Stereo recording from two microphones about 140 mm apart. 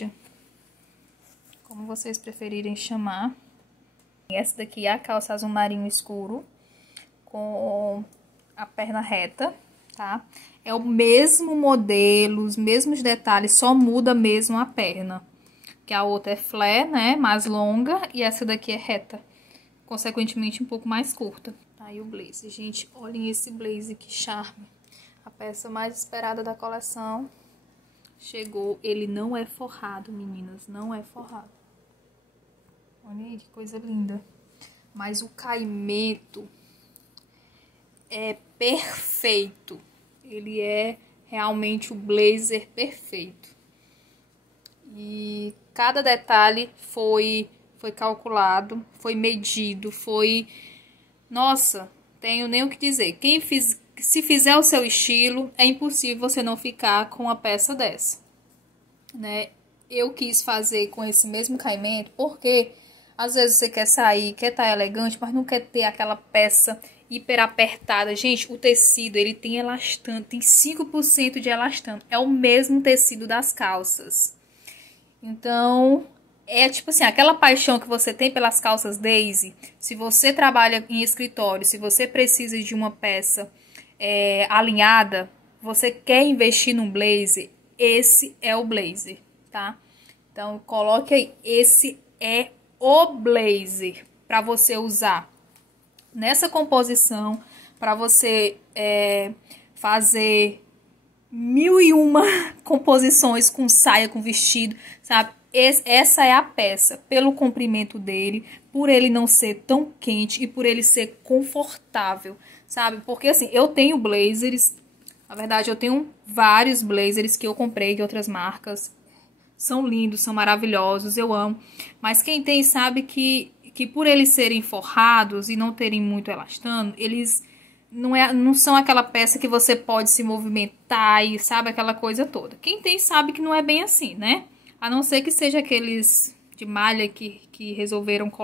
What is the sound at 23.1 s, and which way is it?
A woman's voice, 15° right (ahead or behind).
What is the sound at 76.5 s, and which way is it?
A woman's voice, 20° right (ahead or behind).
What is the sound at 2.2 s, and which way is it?
Speech, 5° right (ahead or behind).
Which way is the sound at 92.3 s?
15° right (ahead or behind).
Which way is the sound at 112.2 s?
15° right (ahead or behind).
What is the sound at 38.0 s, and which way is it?
A woman's voice, 20° right (ahead or behind).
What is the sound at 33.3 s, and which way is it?
A woman's voice, 25° right (ahead or behind).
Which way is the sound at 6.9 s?
20° right (ahead or behind).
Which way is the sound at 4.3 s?
10° right (ahead or behind).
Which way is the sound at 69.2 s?
10° right (ahead or behind).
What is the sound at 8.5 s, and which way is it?
Speech, 15° right (ahead or behind).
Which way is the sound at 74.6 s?
20° right (ahead or behind).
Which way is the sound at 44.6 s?
25° right (ahead or behind).